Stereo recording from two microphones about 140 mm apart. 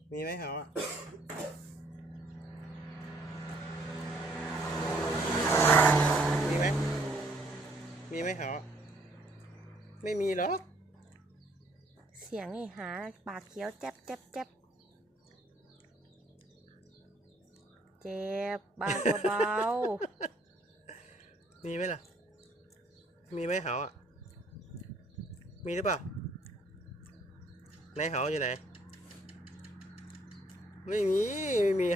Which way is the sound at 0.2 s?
90° left.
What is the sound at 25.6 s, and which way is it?
Speech, 55° left (ahead or behind).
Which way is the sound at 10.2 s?
70° left (ahead or behind).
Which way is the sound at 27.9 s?
55° left (ahead or behind).